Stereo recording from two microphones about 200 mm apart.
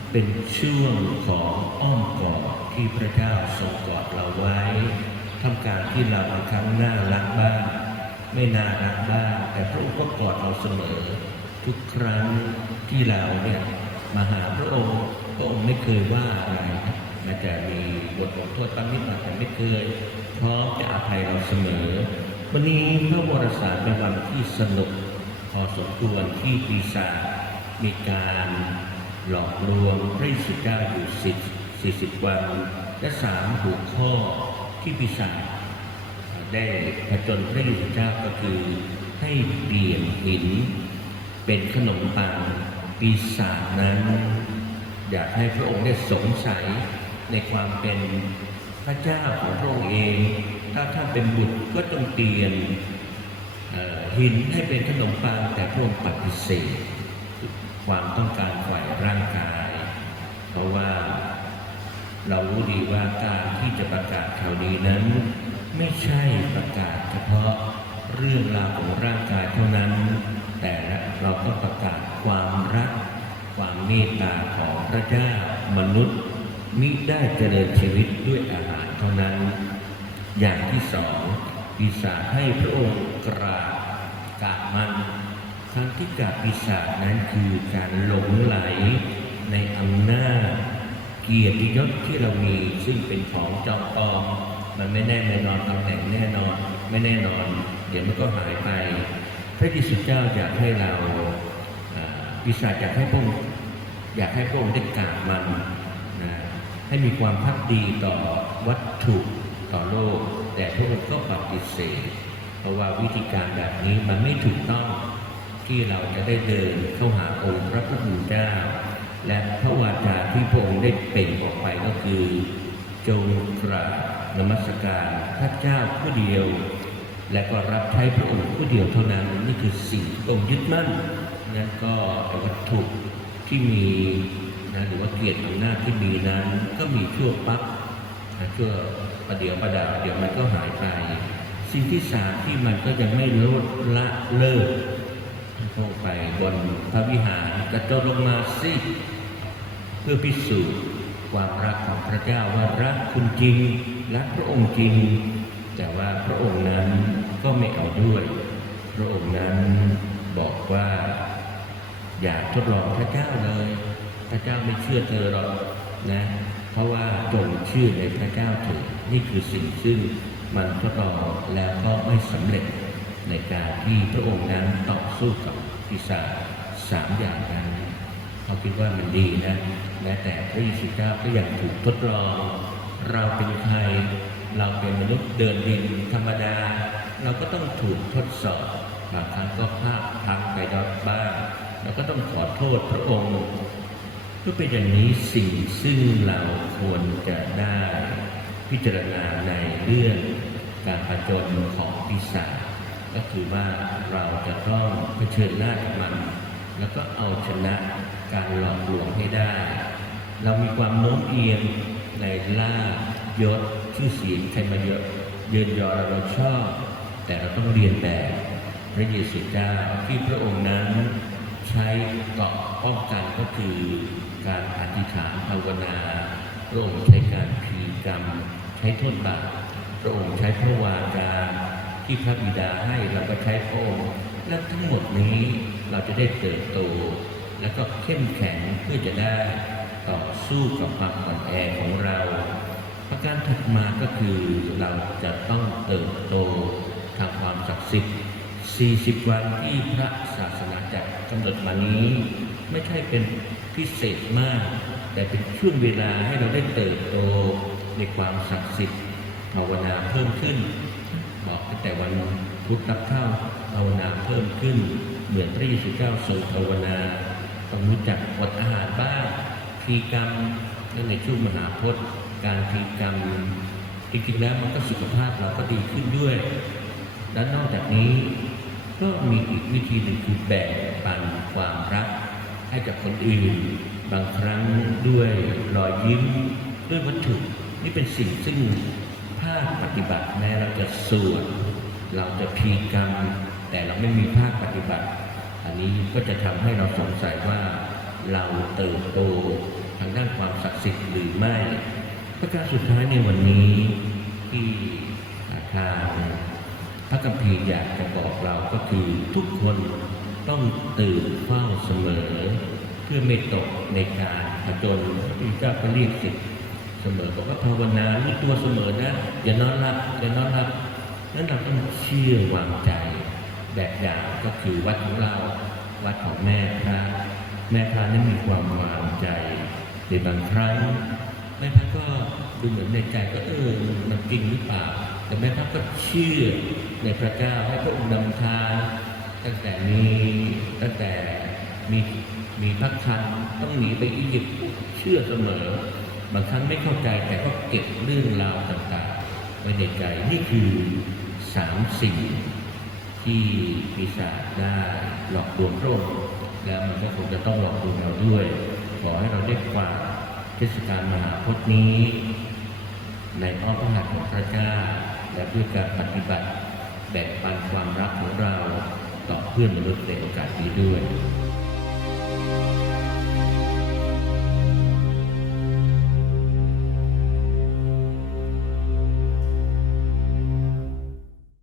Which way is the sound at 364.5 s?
55° right (ahead or behind).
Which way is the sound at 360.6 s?
55° right (ahead or behind).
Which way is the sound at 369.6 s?
55° right (ahead or behind).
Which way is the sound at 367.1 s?
55° right (ahead or behind).